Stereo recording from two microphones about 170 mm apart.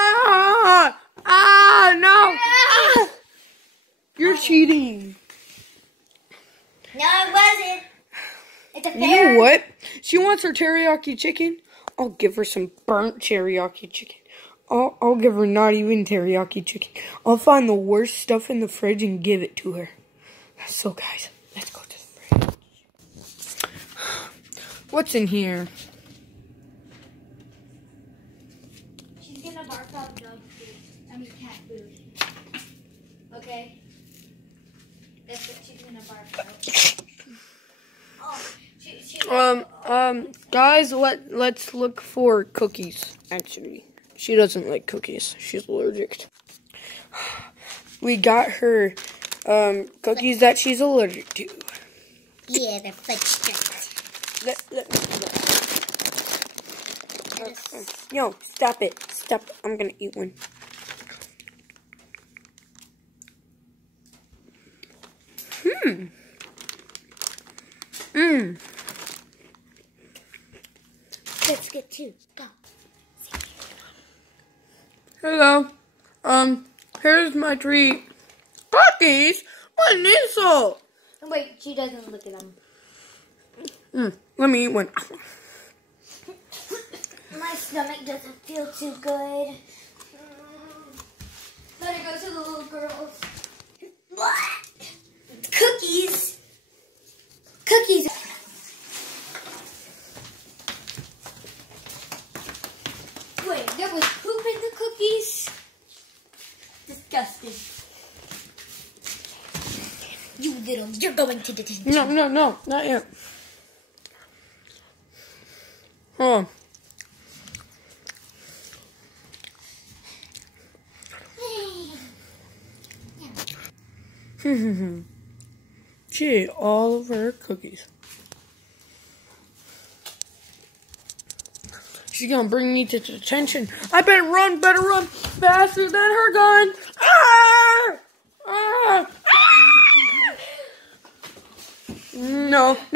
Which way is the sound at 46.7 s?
10° left (ahead or behind).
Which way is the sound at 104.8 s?
35° left (ahead or behind).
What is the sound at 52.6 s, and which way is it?
Speech, 70° left (ahead or behind).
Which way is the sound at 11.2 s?
25° right (ahead or behind).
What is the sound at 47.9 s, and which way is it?
Speech, 20° left (ahead or behind).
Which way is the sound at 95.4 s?
60° left (ahead or behind).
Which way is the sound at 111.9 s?
40° left (ahead or behind).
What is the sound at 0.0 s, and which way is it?
Baby cry, 15° right (ahead or behind).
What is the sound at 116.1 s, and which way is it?
Speech, 25° left (ahead or behind).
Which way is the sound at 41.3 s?
5° left (ahead or behind).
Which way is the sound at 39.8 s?
10° left (ahead or behind).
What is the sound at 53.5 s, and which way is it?
Crumpling, 15° left (ahead or behind).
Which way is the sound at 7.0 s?
40° right (ahead or behind).